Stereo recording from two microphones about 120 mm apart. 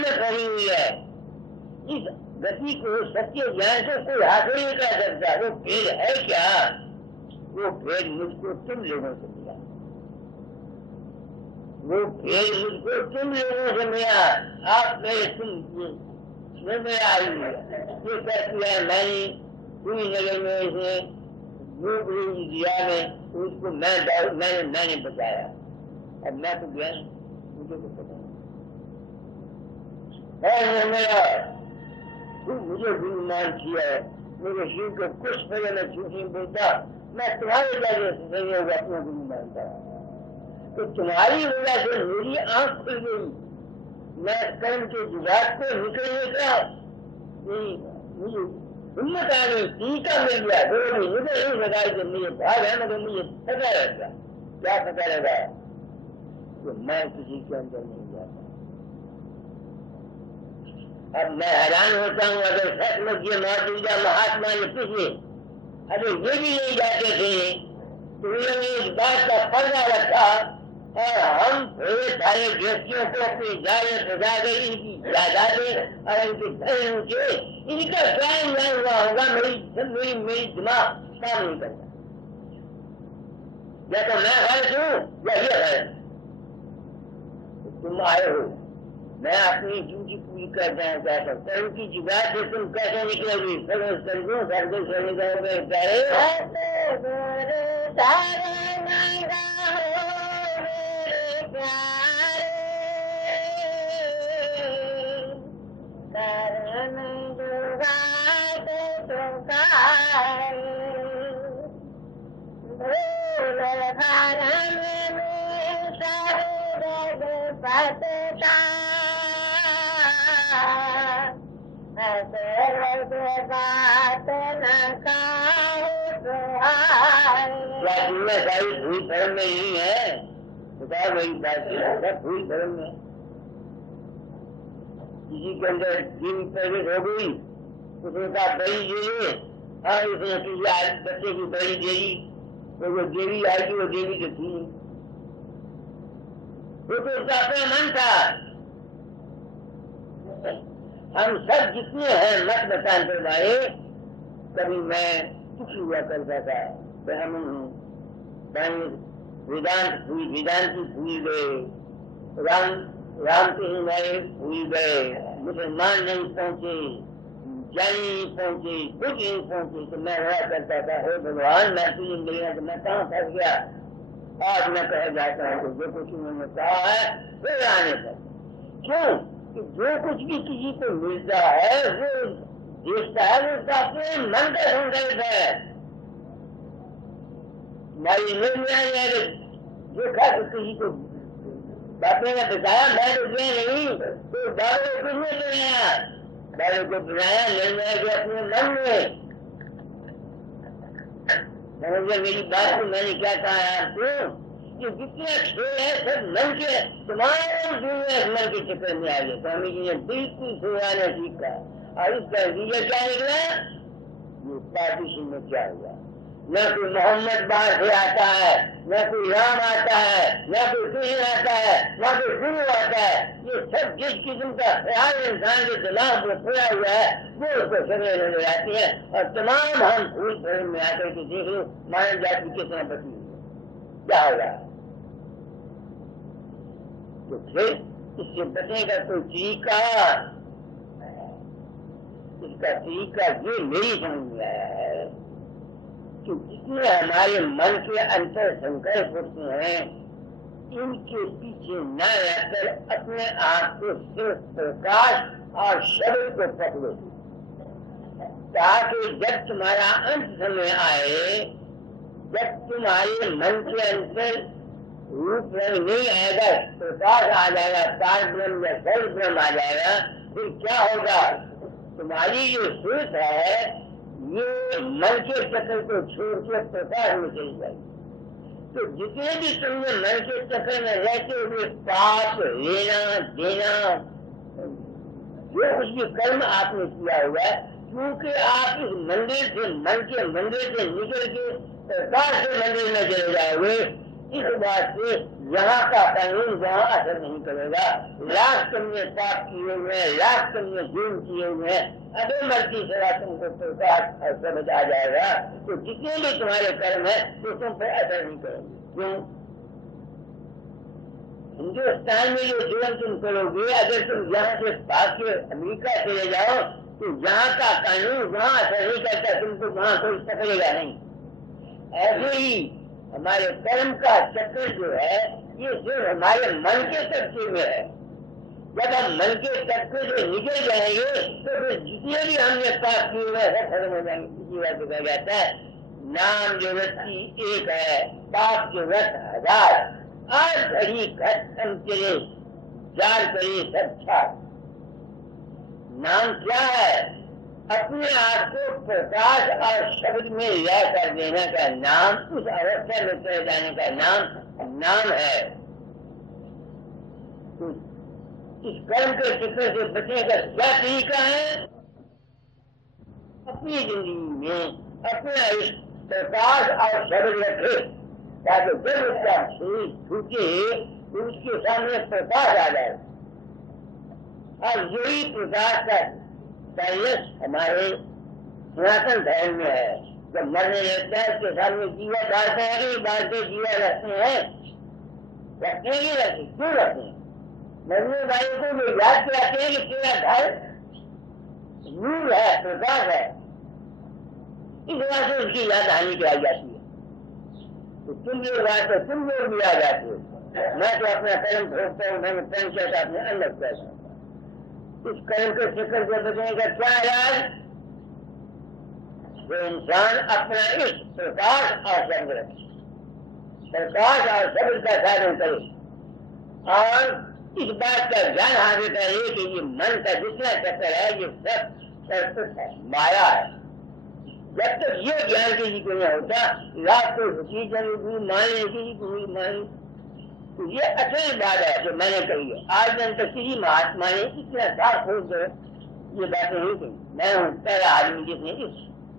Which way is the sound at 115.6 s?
35° left (ahead or behind).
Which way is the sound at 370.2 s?
30° left (ahead or behind).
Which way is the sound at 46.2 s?
35° left (ahead or behind).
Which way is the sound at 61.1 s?
30° left (ahead or behind).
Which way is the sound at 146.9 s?
30° left (ahead or behind).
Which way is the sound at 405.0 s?
30° left (ahead or behind).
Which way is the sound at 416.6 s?
30° left (ahead or behind).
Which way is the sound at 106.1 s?
40° left (ahead or behind).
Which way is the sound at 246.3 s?
35° left (ahead or behind).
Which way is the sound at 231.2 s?
35° left (ahead or behind).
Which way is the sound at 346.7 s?
30° left (ahead or behind).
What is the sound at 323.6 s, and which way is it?
A man's voice, 30° left (ahead or behind).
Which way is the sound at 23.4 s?
35° left (ahead or behind).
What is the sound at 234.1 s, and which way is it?
A man's voice, 35° left (ahead or behind).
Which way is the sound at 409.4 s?
25° left (ahead or behind).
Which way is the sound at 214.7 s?
35° left (ahead or behind).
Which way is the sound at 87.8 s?
35° left (ahead or behind).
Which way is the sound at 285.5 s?
30° left (ahead or behind).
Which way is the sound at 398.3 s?
30° left (ahead or behind).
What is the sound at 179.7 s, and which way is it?
A man's voice, 25° left (ahead or behind).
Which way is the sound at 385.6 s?
30° left (ahead or behind).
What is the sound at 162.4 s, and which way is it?
A man's voice, 30° left (ahead or behind).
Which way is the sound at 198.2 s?
30° left (ahead or behind).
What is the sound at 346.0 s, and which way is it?
A man's voice, 35° left (ahead or behind).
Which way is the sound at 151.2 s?
35° left (ahead or behind).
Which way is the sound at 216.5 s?
40° left (ahead or behind).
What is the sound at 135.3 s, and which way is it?
A man's voice, 35° left (ahead or behind).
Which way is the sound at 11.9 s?
30° left (ahead or behind).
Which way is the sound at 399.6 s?
30° left (ahead or behind).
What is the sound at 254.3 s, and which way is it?
A man's voice, 25° left (ahead or behind).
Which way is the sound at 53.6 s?
40° left (ahead or behind).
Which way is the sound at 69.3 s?
35° left (ahead or behind).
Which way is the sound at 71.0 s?
35° left (ahead or behind).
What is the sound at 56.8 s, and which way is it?
A man's voice, 35° left (ahead or behind).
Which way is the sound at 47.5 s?
35° left (ahead or behind).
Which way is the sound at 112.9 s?
30° left (ahead or behind).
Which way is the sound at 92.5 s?
30° left (ahead or behind).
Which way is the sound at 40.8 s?
35° left (ahead or behind).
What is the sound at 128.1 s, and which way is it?
A man's voice, 30° left (ahead or behind).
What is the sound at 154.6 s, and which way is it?
A man's voice, 30° left (ahead or behind).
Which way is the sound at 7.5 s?
25° left (ahead or behind).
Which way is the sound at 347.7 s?
30° left (ahead or behind).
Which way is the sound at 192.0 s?
30° left (ahead or behind).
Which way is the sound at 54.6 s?
30° left (ahead or behind).